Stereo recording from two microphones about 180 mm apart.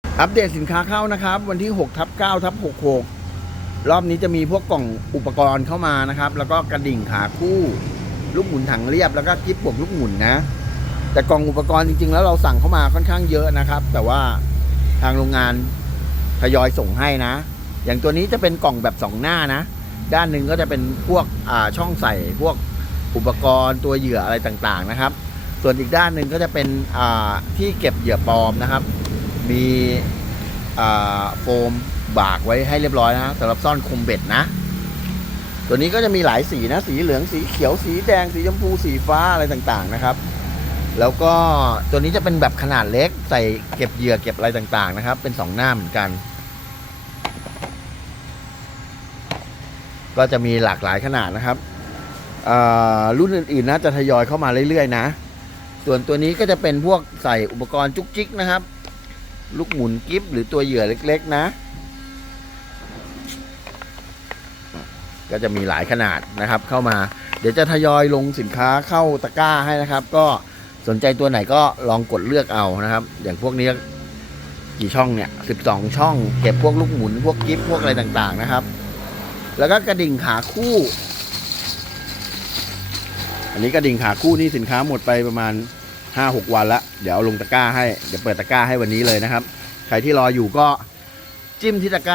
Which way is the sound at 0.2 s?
5° left (ahead or behind).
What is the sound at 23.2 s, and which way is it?
Speech, 5° right (ahead or behind).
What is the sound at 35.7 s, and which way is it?
Speech, centre (ahead or behind).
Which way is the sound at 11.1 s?
10° left (ahead or behind).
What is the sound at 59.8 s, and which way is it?
Speech, centre (ahead or behind).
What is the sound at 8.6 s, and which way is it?
Speech, 20° left (ahead or behind).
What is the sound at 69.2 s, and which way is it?
Speech, centre (ahead or behind).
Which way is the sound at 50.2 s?
Centre (ahead or behind).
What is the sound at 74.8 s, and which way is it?
Speech, 5° right (ahead or behind).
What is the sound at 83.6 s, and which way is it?
Speech, centre (ahead or behind).